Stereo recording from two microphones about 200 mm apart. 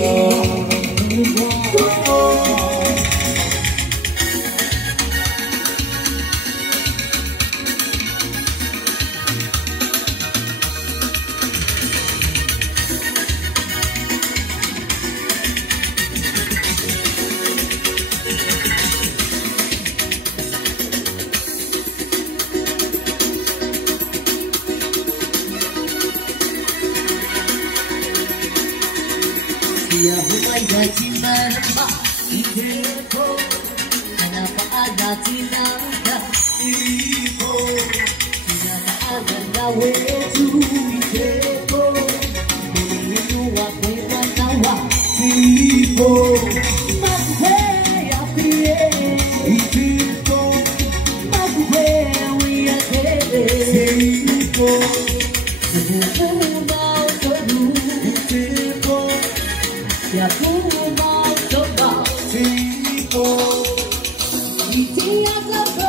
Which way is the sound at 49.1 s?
35° right (ahead or behind).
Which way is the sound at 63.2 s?
25° right (ahead or behind).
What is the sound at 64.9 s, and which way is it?
Music, 15° right (ahead or behind).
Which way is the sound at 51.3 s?
40° right (ahead or behind).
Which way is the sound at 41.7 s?
50° right (ahead or behind).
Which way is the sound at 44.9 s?
40° right (ahead or behind).